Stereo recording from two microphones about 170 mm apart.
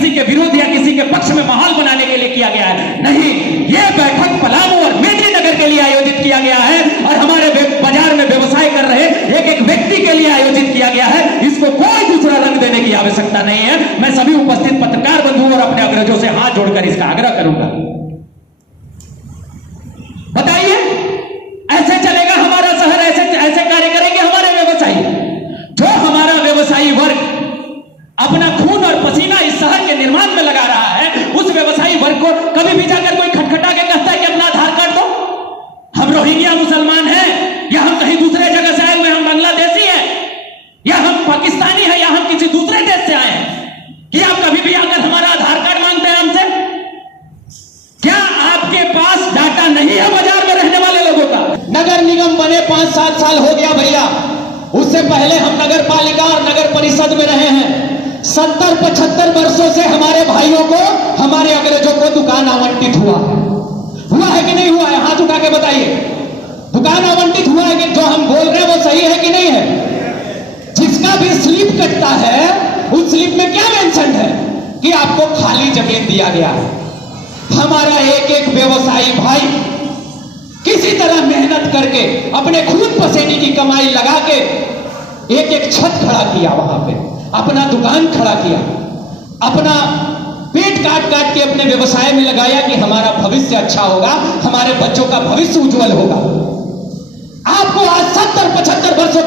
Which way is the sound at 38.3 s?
75° right (ahead or behind).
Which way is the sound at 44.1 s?
75° right (ahead or behind).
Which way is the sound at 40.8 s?
70° right (ahead or behind).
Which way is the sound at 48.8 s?
70° right (ahead or behind).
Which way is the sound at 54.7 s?
40° left (ahead or behind).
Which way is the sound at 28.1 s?
75° right (ahead or behind).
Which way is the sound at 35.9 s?
70° right (ahead or behind).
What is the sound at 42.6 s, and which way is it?
Music, 80° right.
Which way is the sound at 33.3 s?
75° right (ahead or behind).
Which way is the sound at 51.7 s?
35° left (ahead or behind).